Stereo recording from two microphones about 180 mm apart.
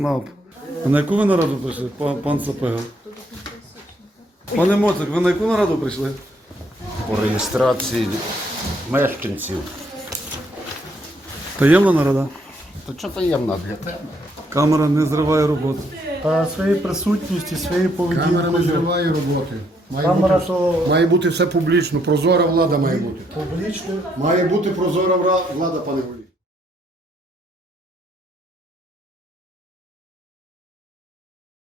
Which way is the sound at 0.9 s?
10° right (ahead or behind).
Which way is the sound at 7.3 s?
5° right (ahead or behind).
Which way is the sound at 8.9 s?
10° right (ahead or behind).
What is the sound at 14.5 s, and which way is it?
Speech, 15° right (ahead or behind).